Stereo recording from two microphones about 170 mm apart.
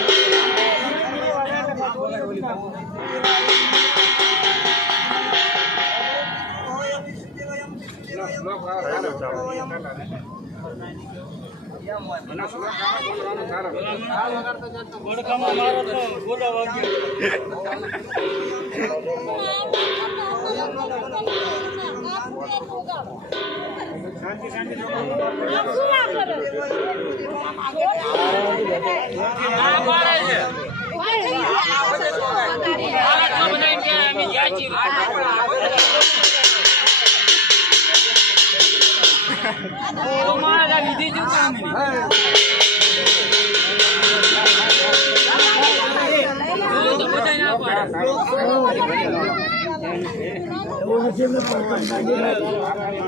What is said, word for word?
Oh,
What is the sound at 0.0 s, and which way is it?
Music, 15° right (ahead or behind).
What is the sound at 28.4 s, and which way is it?
A man's voice, 25° right (ahead or behind).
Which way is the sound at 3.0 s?
20° right (ahead or behind).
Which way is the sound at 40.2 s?
20° right (ahead or behind).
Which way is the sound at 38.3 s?
10° right (ahead or behind).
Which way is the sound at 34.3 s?
35° right (ahead or behind).